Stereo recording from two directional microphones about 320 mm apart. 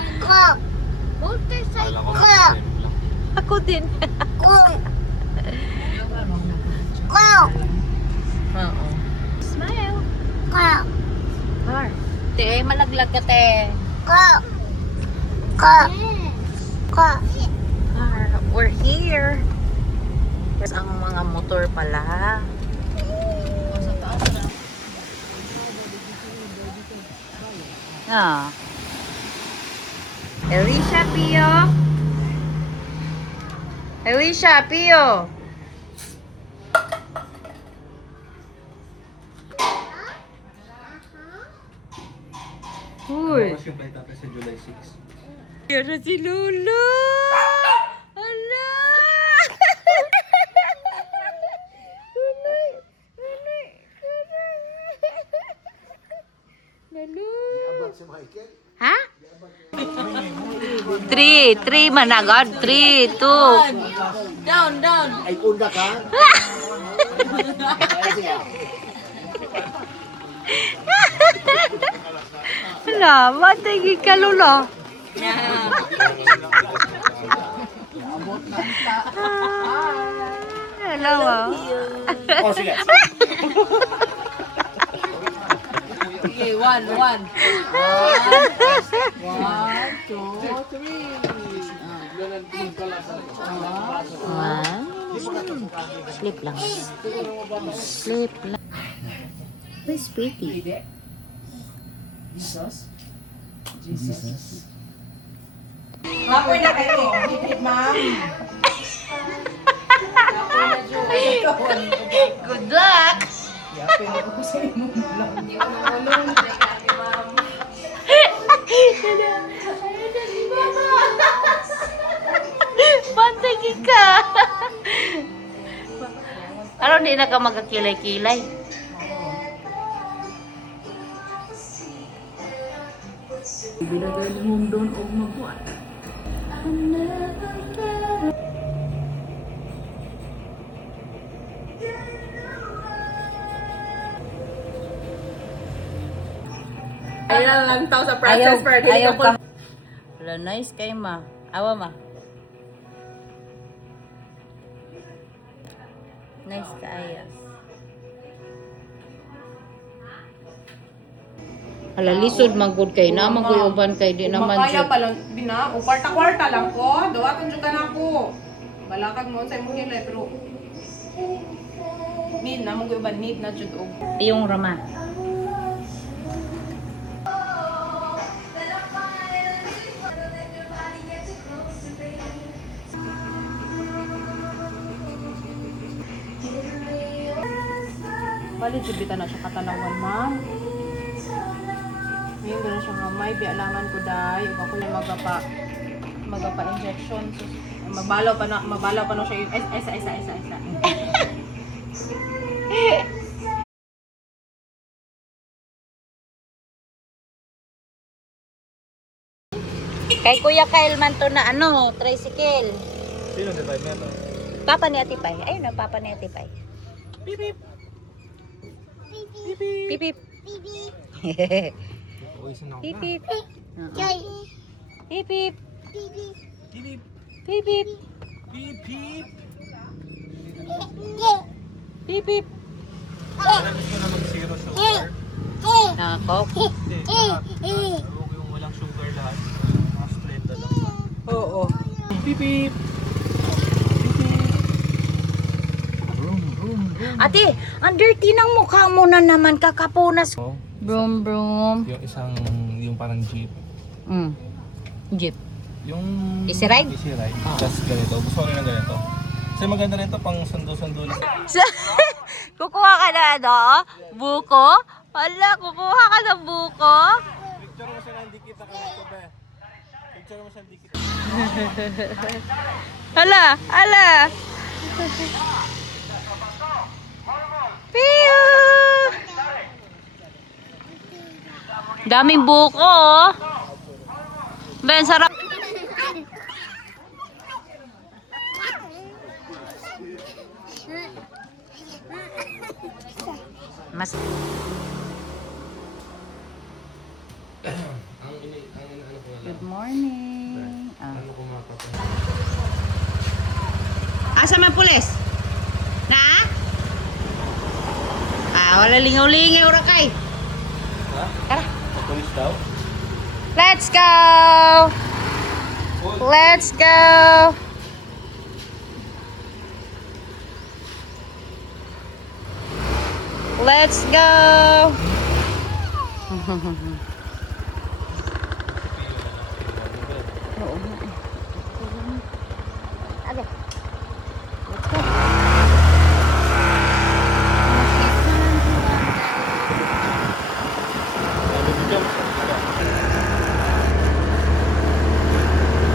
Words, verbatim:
Ko. Motorcycle. Ko. Ako din. Ko. Ko. Oo. Smile. Ko. Har. Te, malaglag ka, te. Ko. Ko. Ko. Har. We're here. Ang mga motor pala. Ah. Alicia, Pio. Alicia, Pio. Uy. Mas yung flight natin sa July sixth. Pero si Lulu. Ala. Tunay. Tunay. Lulu. Diabot si Michael. Ha? Three, three managad. Three, two. Down, down. Ay, unda ka. Hala, matagi ka, Lolo. Hello. Oh, sige. Okay, one, one. One, one, two, three. One. Sleep lang. Sleep lang. Who's pretty? Jesus. Jesus. Mapoy na kayo. Ma'am. Good luck. Yapin ako po sa inyo. Hindi ko na ulong. Teka, ma'am. Pantay ka. Ano, di na ka magkakilay-kilay? Bilagay mong doon o magbuhat. Ayaw lang tao sa process para ayaw ka. Wala, nice kay ma. Awa ma. Nice ka ayas. Hala, lisod magod kay na, maguyoban kay di naman siya. Makaya pala, bina, o kwarta-kwarta lang ko, dawa kung dyan na po. Balakag mo sa imong hilay, pero need na, maguyoban, need na dyan o. Yung rama. Bali, jubita na siya katanawan, ma'am. Ngayon, gano'n siya mamay. Bialangan ko dahil. Iba ko yung magapa, magapa-injection. So, mabalaw pa na, mabalaw pa na siya yung, isa, isa, isa, isa. Kay Kuya Kyle man to na ano, tricycle. Sino si Pai nito? Papa ni Ate Pai. Ayun na, Papa ni Ate Pai. Pip pip. Pip pip. Pip pip. Pip pip. Pip pip. Pip pip. Pip pip. Pip pip. Alam ko na mag-zero sugar. Nako. Yung walang sugar lahat. Oo. Pip pip. Ate, ang dirty ng mukha mo na naman, kakapunas. Oh, brum brum. Yung isang, yung parang jeep. Mm. Jeep. Yung easy ride? Easy ride. Oh. Just ganito. Gusto ko rin ng ganito. Kasi maganda rin ito pang sundo-sundo. Kukuha ka na ano? Buko? Wala, kukuha ka ng buko? Picture mo siya hindi kita ka nito ba? Picture mo siya hindi kita. Hala, hala. Piyo! Daming buko, oh. Ben, sarap. Mas ang ini ang ini ano ko lang. Good morning. Ah. Ano ko makapag. Asa man pulis? Na? Ah, wala lingaw-lingaw ra kay. Ha? Tara. Pulis daw. Let's go. Let's go. Let's go. Okay. Let's go.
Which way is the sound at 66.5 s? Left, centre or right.
Left.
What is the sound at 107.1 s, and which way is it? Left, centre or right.
Speech, centre.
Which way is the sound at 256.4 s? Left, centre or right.
Centre.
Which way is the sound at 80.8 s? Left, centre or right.
Centre.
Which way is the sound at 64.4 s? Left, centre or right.
Left.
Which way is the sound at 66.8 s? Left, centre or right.
Centre.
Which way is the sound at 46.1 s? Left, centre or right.
Left.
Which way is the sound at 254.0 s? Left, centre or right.
Centre.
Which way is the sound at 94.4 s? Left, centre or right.
Centre.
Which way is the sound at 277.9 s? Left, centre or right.
Centre.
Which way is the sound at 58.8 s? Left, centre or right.
Left.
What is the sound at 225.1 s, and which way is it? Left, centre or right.
Speech, left.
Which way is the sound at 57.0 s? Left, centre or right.
Left.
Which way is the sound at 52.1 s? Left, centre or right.
Left.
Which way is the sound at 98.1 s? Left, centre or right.
Centre.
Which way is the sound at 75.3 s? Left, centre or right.
Left.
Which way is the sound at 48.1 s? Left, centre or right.
Centre.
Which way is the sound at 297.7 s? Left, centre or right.
Centre.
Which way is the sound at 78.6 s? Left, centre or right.
Centre.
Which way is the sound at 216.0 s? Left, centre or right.
Left.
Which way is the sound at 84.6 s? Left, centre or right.
Centre.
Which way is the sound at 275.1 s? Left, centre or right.
Centre.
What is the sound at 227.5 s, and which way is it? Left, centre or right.
Speech, left.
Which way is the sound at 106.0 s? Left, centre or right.
Centre.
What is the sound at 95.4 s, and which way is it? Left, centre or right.
Speech, centre.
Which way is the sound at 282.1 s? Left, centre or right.
Centre.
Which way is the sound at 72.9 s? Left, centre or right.
Centre.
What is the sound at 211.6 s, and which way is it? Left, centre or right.
A woman's voice, centre.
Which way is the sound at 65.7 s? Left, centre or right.
Centre.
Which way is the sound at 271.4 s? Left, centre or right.
Centre.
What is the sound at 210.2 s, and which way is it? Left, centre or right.
Speech, centre.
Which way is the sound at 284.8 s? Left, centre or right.
Centre.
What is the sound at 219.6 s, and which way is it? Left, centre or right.
Speech, centre.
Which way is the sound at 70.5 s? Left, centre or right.
Centre.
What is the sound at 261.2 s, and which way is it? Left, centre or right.
Speech, centre.